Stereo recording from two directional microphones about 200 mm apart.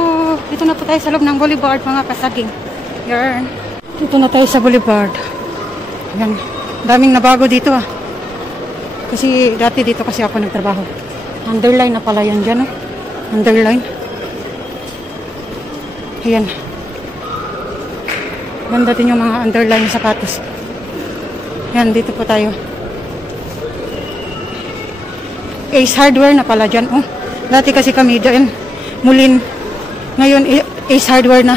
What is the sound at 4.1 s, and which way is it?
Speech, 25° right (ahead or behind).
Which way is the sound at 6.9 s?
15° right (ahead or behind).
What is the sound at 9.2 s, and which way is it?
Speech, 15° left (ahead or behind).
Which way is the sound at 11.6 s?
15° right (ahead or behind).